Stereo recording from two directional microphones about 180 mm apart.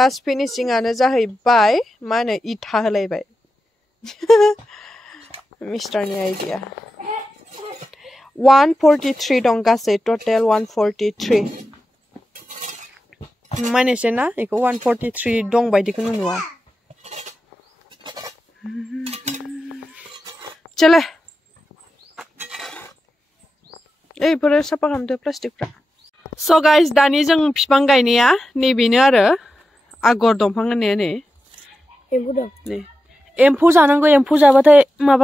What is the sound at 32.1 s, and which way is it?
Speech, 45° left (ahead or behind).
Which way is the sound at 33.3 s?
10° right (ahead or behind).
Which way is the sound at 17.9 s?
25° right (ahead or behind).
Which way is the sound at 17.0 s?
40° right (ahead or behind).